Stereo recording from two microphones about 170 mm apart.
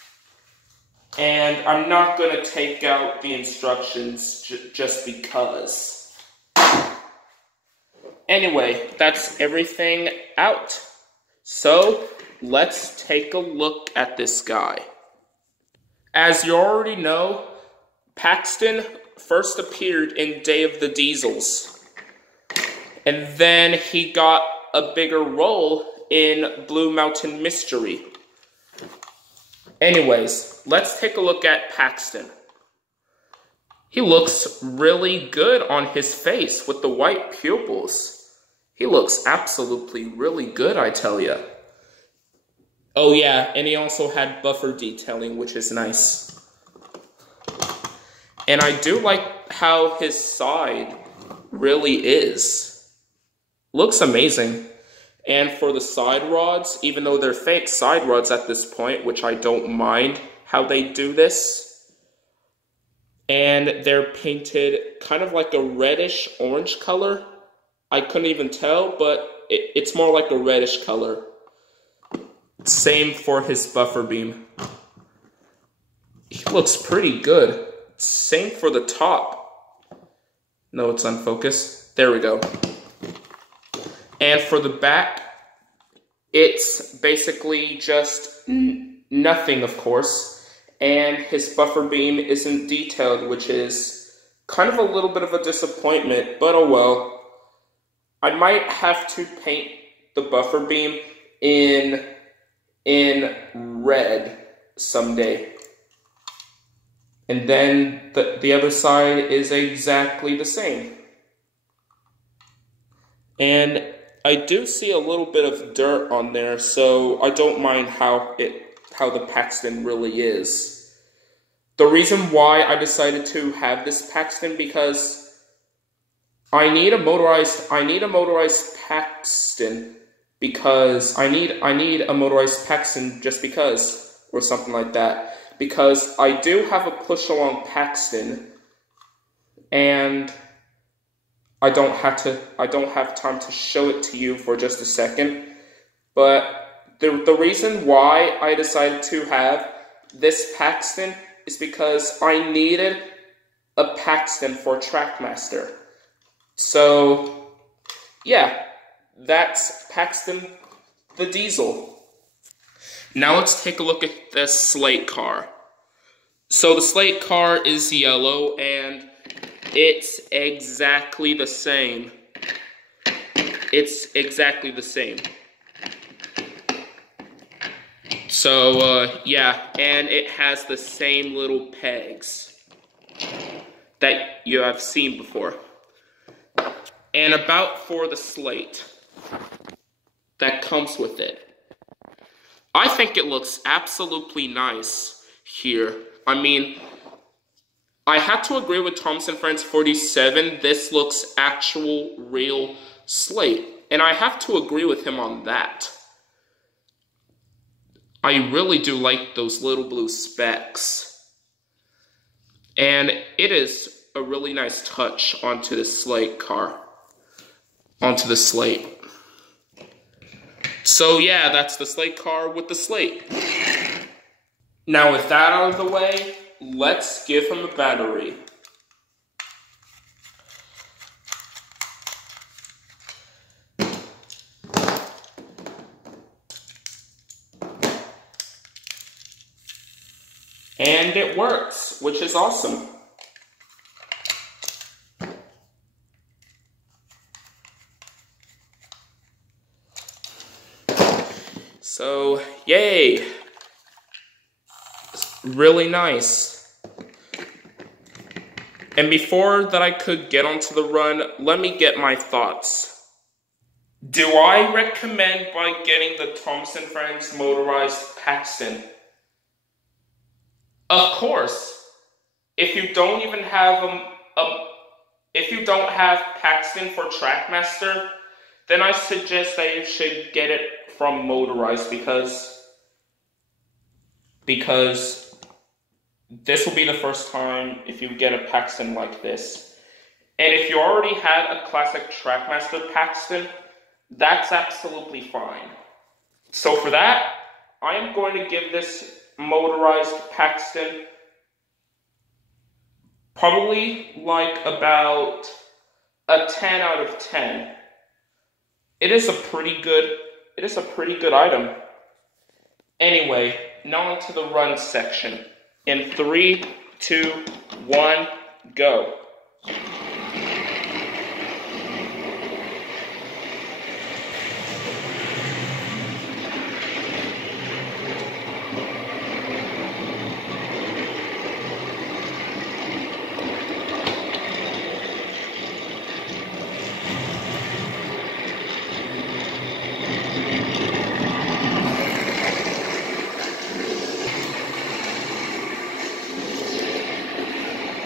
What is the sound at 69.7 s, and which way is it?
Speech, 35° right (ahead or behind).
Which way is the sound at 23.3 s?
Centre (ahead or behind).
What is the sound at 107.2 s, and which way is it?
Speech, 10° right (ahead or behind).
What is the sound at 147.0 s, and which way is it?
Speech, 25° right (ahead or behind).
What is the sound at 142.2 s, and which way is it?
Speech, 25° right (ahead or behind).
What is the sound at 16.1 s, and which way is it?
Speech, 10° right (ahead or behind).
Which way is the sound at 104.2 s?
30° right (ahead or behind).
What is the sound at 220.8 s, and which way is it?
Speech, 5° right (ahead or behind).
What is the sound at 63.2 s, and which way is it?
Speech, 35° right (ahead or behind).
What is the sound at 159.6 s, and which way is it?
Speech, 20° right (ahead or behind).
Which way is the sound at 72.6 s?
15° right (ahead or behind).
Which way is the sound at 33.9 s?
10° right (ahead or behind).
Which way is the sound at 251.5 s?
5° right (ahead or behind).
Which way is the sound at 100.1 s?
25° right (ahead or behind).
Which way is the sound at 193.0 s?
5° right (ahead or behind).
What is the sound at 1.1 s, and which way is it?
Speech, 10° right (ahead or behind).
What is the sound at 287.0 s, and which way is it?
A man's voice, 15° right (ahead or behind).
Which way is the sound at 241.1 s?
10° right (ahead or behind).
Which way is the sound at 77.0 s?
20° right (ahead or behind).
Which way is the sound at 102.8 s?
10° right (ahead or behind).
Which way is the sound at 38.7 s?
15° right (ahead or behind).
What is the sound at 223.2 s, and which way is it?
Speech, 20° right (ahead or behind).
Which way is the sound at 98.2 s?
10° right (ahead or behind).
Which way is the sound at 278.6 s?
10° right (ahead or behind).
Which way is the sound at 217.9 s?
20° right (ahead or behind).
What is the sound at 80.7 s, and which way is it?
Speech, 5° right (ahead or behind).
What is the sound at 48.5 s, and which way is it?
Speech, centre (ahead or behind).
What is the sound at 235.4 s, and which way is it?
Tap, 60° right (ahead or behind).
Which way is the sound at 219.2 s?
5° right (ahead or behind).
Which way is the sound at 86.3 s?
10° right (ahead or behind).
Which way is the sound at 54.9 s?
35° right (ahead or behind).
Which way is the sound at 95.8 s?
30° right (ahead or behind).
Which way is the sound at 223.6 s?
15° right (ahead or behind).